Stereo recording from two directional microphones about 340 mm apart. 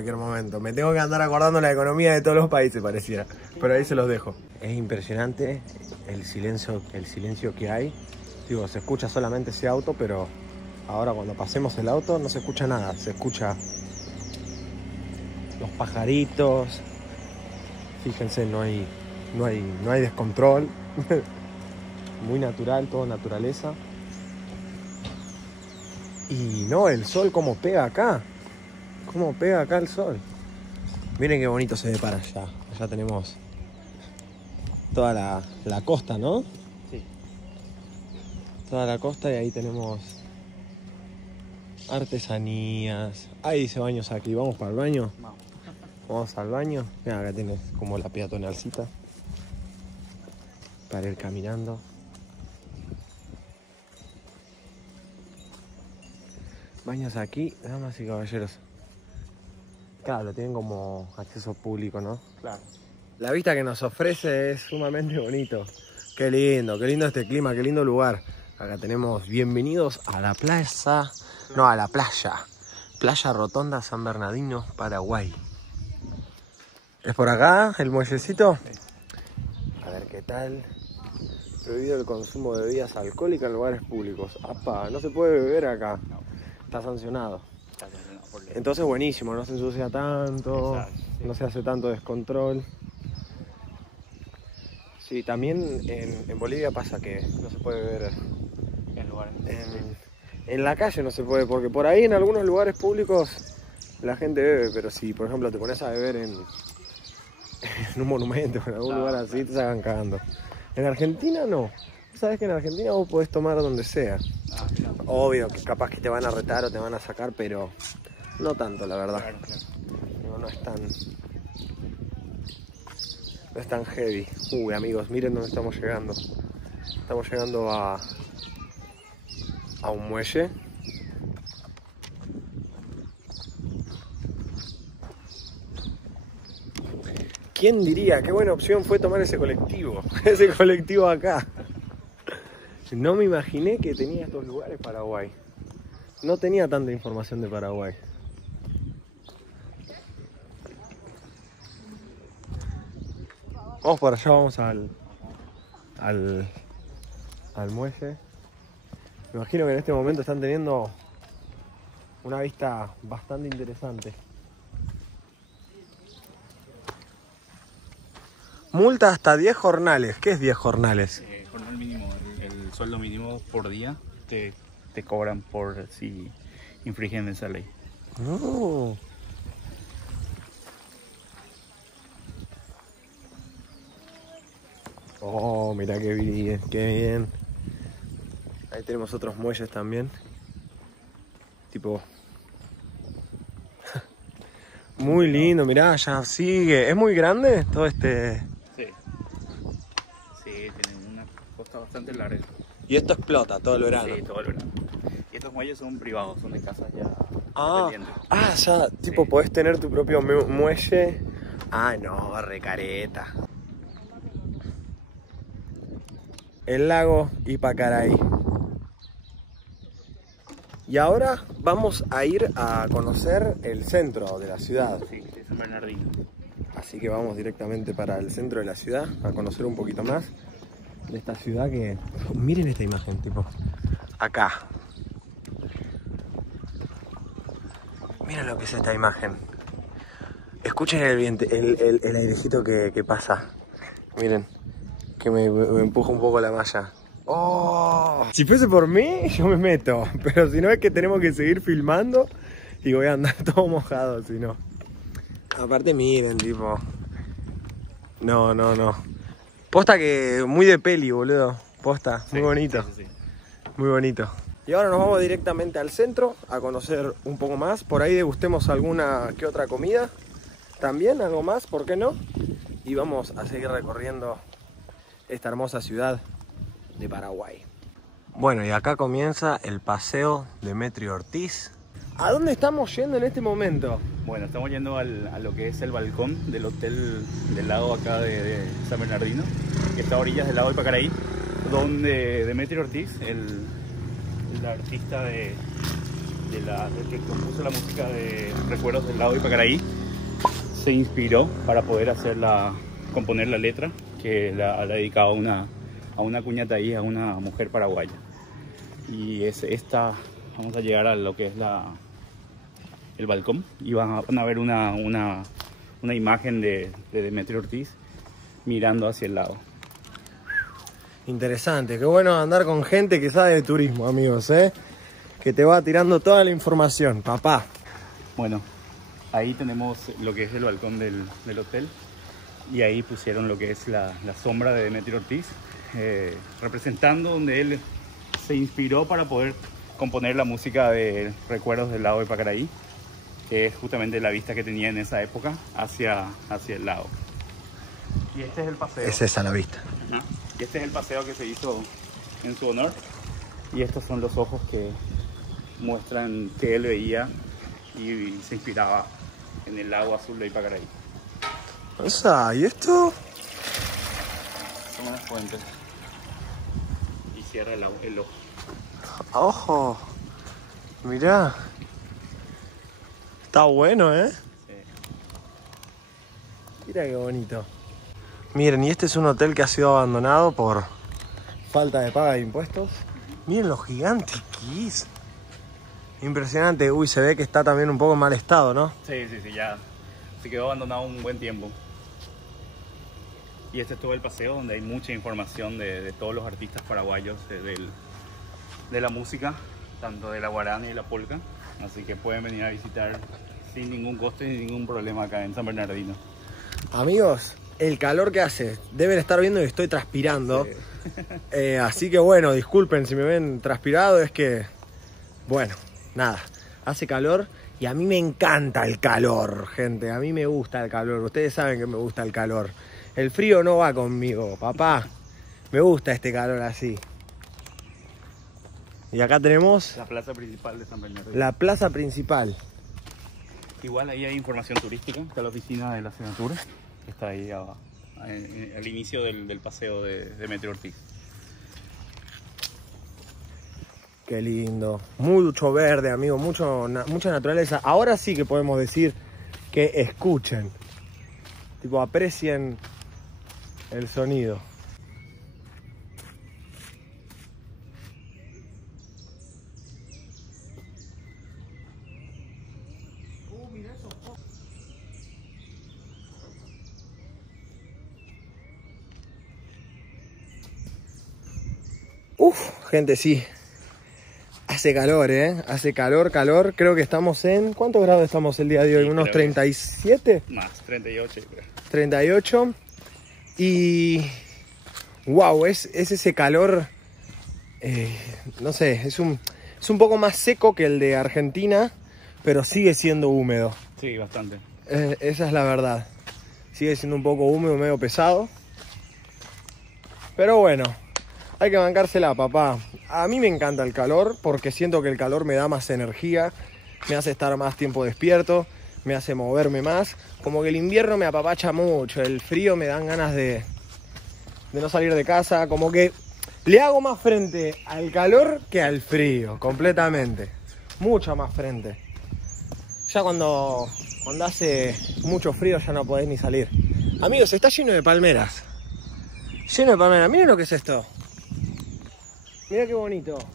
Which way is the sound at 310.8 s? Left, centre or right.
Centre.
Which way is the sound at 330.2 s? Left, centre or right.
Right.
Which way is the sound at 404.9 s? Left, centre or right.
Centre.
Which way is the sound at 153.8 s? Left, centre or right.
Centre.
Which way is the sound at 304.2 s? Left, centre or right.
Centre.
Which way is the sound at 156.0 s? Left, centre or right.
Right.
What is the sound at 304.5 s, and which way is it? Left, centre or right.
Speech, right.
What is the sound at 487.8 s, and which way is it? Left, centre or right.
Speech, centre.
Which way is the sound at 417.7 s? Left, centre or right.
Centre.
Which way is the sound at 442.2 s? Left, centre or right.
Centre.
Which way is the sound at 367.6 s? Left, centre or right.
Left.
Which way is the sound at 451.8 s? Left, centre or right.
Centre.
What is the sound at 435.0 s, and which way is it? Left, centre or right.
Speech, centre.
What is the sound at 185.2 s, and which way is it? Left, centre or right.
Speech, centre.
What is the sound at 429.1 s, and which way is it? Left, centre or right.
Speech, centre.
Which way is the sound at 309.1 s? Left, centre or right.
Centre.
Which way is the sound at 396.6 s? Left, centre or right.
Right.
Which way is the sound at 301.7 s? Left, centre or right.
Right.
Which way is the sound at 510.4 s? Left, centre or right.
Centre.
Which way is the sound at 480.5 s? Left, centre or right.
Right.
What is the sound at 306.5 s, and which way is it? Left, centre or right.
Speech, centre.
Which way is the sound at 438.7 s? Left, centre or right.
Left.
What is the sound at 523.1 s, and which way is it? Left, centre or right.
Speech, centre.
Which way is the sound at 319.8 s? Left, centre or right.
Centre.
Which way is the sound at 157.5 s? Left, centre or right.
Centre.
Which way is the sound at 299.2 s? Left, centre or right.
Centre.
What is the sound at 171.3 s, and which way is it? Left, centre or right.
Music, centre.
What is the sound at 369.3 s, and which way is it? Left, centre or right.
Speech, centre.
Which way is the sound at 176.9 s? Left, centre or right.
Centre.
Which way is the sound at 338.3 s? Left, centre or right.
Centre.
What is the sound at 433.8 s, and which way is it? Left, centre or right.
Speech, right.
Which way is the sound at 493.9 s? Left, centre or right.
Right.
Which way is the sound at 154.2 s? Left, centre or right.
Right.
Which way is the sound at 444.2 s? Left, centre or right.
Centre.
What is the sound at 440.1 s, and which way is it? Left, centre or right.
Speech, centre.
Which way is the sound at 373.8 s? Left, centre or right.
Right.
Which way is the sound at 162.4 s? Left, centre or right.
Centre.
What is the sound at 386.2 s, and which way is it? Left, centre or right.
Speech, centre.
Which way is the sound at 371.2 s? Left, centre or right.
Centre.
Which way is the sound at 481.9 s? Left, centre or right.
Centre.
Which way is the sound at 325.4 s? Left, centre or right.
Centre.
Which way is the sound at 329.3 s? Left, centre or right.
Centre.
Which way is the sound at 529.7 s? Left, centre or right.
Centre.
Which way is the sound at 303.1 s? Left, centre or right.
Right.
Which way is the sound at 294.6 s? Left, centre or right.
Centre.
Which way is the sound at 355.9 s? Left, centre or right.
Centre.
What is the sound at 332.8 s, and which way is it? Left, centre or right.
Speech, right.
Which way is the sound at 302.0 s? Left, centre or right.
Centre.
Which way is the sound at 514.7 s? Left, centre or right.
Centre.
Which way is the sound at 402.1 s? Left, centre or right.
Right.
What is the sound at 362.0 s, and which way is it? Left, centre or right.
Speech, centre.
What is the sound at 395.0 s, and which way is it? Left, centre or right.
Speech, centre.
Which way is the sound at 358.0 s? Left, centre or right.
Right.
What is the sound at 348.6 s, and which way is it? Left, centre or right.
Speech, centre.